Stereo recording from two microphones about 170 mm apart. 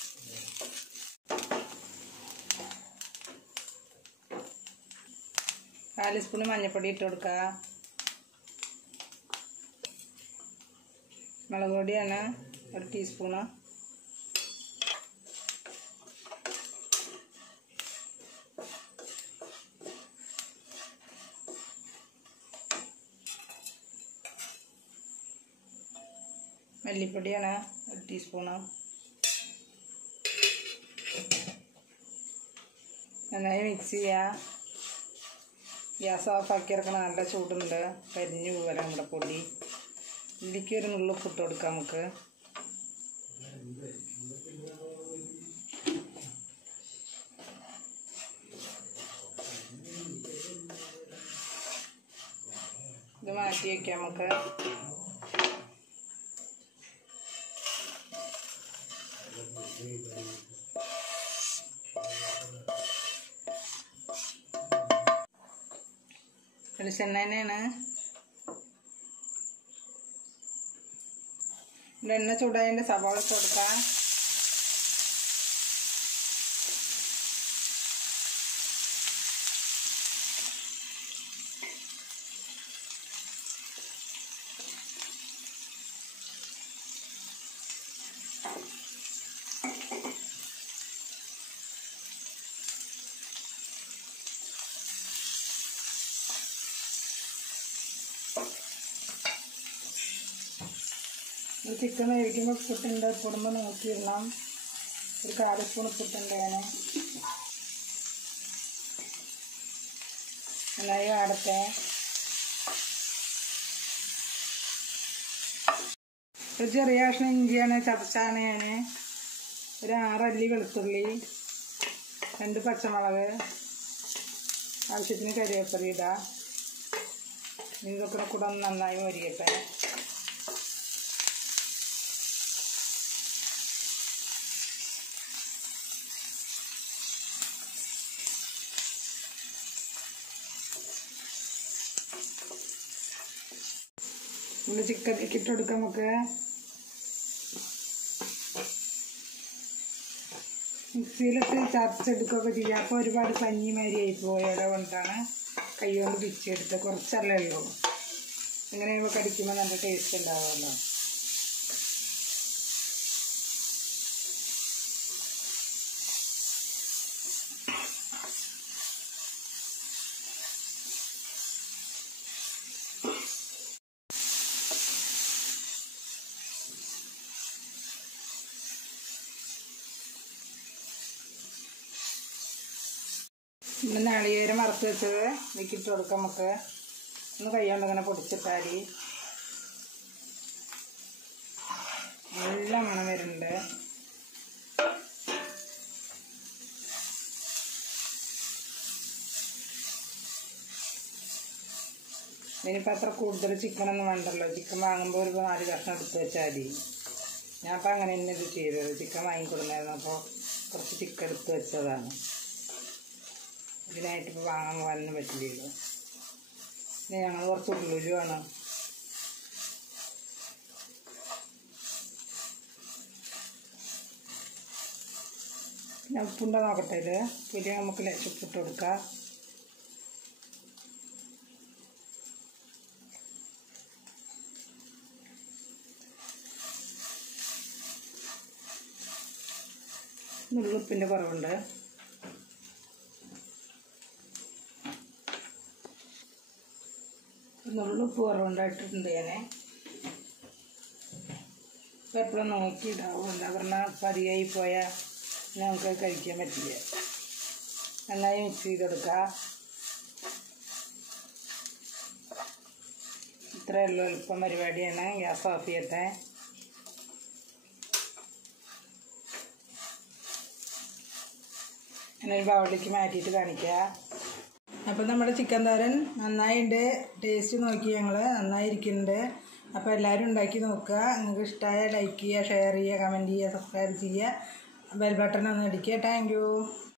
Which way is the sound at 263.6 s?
65° right (ahead or behind).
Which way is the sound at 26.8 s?
65° right (ahead or behind).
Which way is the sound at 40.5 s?
60° right (ahead or behind).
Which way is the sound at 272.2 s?
65° right (ahead or behind).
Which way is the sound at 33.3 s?
60° right (ahead or behind).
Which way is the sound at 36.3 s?
60° right (ahead or behind).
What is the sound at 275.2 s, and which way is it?
Speech, 45° left (ahead or behind).